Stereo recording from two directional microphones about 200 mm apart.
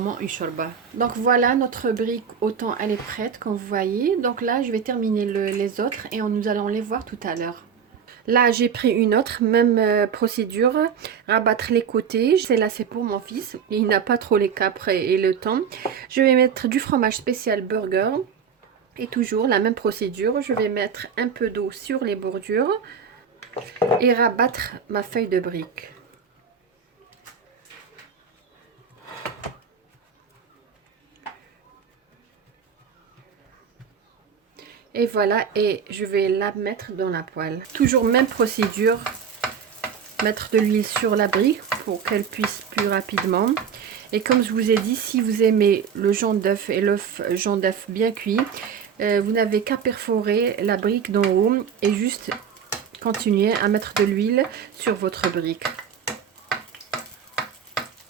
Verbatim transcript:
Donc voilà, notre brique au thon, elle est prête, comme vous voyez. Donc là, je vais terminer le, les autres et on, nous allons les voir tout à l'heure. Là, j'ai pris une autre, même euh, procédure, rabattre les côtés. Celle-là, c'est pour mon fils. Il n'a pas trop les capres et, et le thon. Je vais mettre du fromage spécial burger. Et toujours la même procédure. Je vais mettre un peu d'eau sur les bordures et rabattre ma feuille de brique. Et voilà, et je vais la mettre dans la poêle. Toujours même procédure, mettre de l'huile sur la brique pour qu'elle cuise plus rapidement. Et comme je vous ai dit, si vous aimez le jaune d'œuf et l'œuf jaune d'œuf bien cuit, euh, vous n'avez qu'à perforer la brique d'en haut et juste continuer à mettre de l'huile sur votre brique.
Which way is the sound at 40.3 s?
50° right (ahead or behind).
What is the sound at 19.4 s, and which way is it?
A woman's voice, 50° right (ahead or behind).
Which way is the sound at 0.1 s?
40° right (ahead or behind).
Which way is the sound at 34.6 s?
50° right (ahead or behind).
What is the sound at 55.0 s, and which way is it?
Speech, 50° right (ahead or behind).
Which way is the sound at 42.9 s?
50° right (ahead or behind).